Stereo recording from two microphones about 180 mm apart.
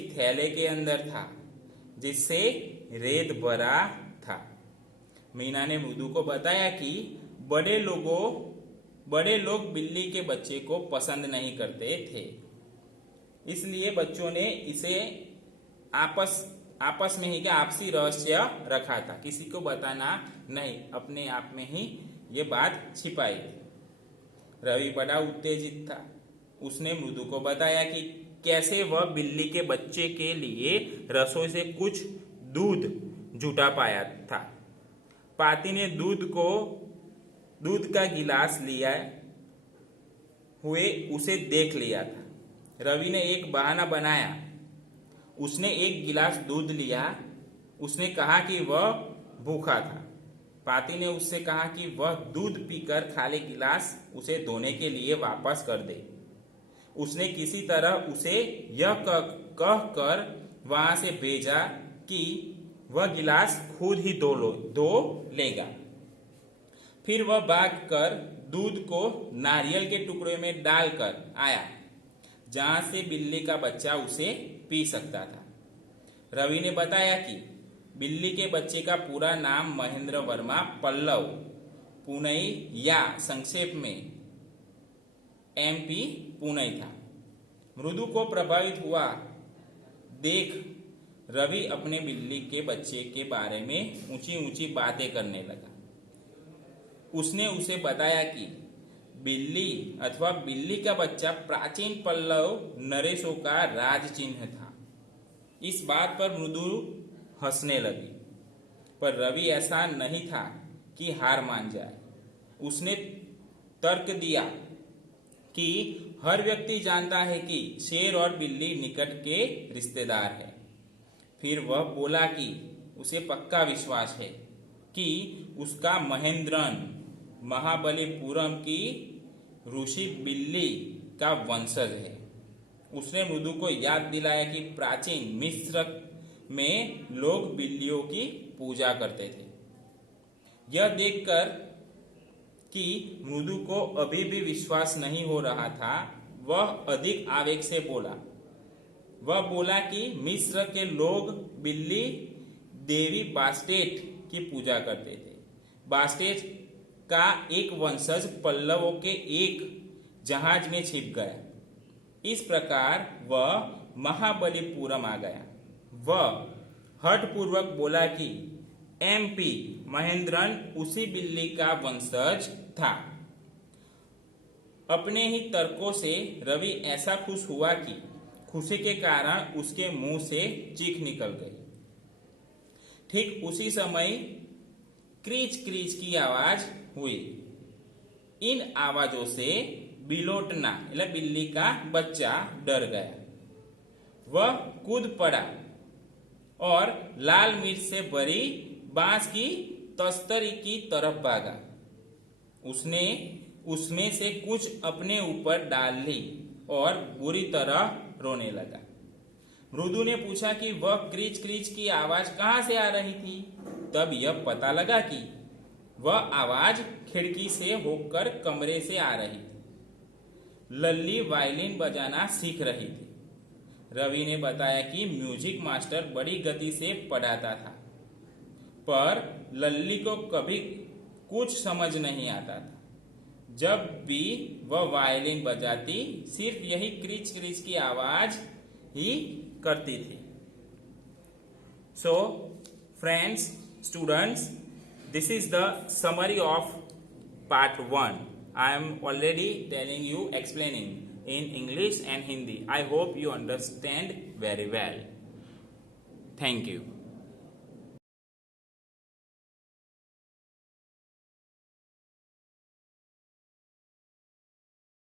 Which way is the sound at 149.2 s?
25° right (ahead or behind).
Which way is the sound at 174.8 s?
25° right (ahead or behind).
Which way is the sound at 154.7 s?
25° right (ahead or behind).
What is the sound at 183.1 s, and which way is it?
A man's voice, 25° right (ahead or behind).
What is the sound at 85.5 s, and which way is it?
A man's voice, 25° right (ahead or behind).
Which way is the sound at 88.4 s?
25° right (ahead or behind).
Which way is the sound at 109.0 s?
25° right (ahead or behind).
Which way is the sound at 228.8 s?
25° right (ahead or behind).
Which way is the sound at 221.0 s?
25° right (ahead or behind).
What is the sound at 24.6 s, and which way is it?
A man's voice, 20° right (ahead or behind).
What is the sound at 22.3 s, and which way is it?
A man's voice, 20° right (ahead or behind).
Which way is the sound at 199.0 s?
25° right (ahead or behind).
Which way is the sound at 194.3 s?
25° right (ahead or behind).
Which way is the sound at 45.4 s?
25° right (ahead or behind).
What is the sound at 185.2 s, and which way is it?
A man's voice, 25° right (ahead or behind).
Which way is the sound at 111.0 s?
25° right (ahead or behind).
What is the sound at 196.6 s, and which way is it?
A man's voice, 25° right (ahead or behind).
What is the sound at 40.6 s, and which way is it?
A man's voice, 15° right (ahead or behind).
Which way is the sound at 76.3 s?
25° right (ahead or behind).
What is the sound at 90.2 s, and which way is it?
A man's voice, 25° right (ahead or behind).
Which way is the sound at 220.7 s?
20° right (ahead or behind).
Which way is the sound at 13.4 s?
25° right (ahead or behind).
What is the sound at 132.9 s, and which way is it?
A man's voice, 25° right (ahead or behind).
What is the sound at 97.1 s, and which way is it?
A man's voice, 25° right (ahead or behind).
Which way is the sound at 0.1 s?
20° right (ahead or behind).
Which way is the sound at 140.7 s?
25° right (ahead or behind).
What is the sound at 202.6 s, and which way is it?
A man's voice, 25° right (ahead or behind).